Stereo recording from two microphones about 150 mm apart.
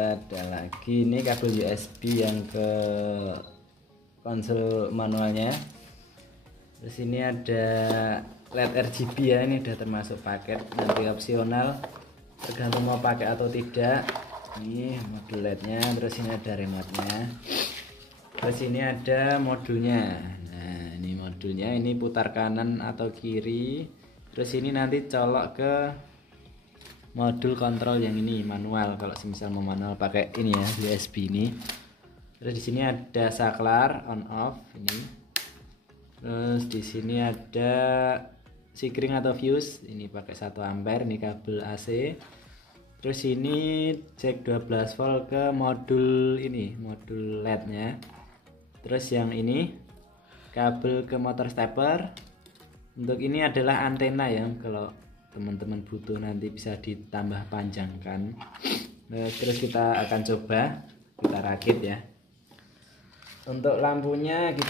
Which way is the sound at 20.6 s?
80° left.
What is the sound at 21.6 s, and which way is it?
Speech, 90° left.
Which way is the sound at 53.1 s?
70° left (ahead or behind).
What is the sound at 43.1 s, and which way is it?
Speech, 70° left (ahead or behind).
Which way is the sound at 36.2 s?
90° left.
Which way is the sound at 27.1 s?
70° left (ahead or behind).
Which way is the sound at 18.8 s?
70° left (ahead or behind).